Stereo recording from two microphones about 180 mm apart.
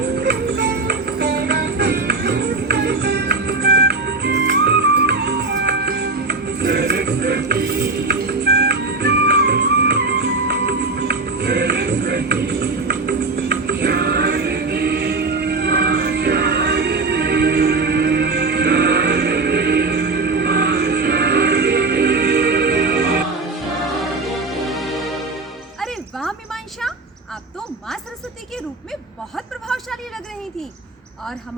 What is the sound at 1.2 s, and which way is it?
Music, 65° right (ahead or behind).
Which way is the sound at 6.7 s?
65° right (ahead or behind).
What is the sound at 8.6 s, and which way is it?
Music, 65° right (ahead or behind).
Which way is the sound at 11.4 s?
65° right (ahead or behind).